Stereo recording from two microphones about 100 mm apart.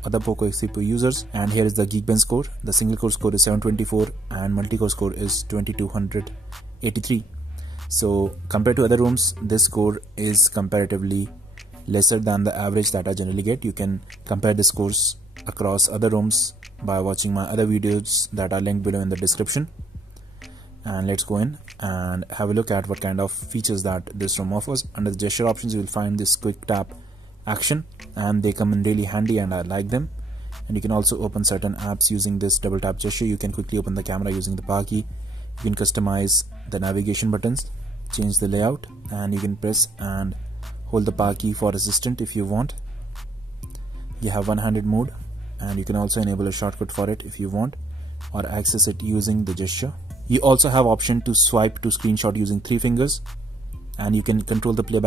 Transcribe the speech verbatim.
other POCO X three Pro users. And here is the Geekbench score. The single core score is seven twenty-four and multi-core score is twenty-two eighty-three. So compared to other ROMs, this score is comparatively lesser than the average that I generally get. You can compare the scores across other ROMs by watching my other videos that are linked below in the description. And let's go in and have a look at what kind of features that this ROM offers. Under the gesture options, you will find this quick tap action, and they come in really handy and I like them. And you can also open certain apps using this double tap gesture. You can quickly open the camera using the power key. You can customize the navigation buttons, change the layout, and you can press and hold the power key for assistant if you want. You have one-handed mode, and you can also enable a shortcut for it if you want, or access it using the gesture. You also have option to swipe to screenshot using three fingers, and you can control the playback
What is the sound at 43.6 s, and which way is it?
Music, 40° right (ahead or behind).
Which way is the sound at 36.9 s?
40° right (ahead or behind).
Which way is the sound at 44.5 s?
45° right (ahead or behind).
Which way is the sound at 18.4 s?
40° right (ahead or behind).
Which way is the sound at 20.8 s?
45° right (ahead or behind).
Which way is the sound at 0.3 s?
35° right (ahead or behind).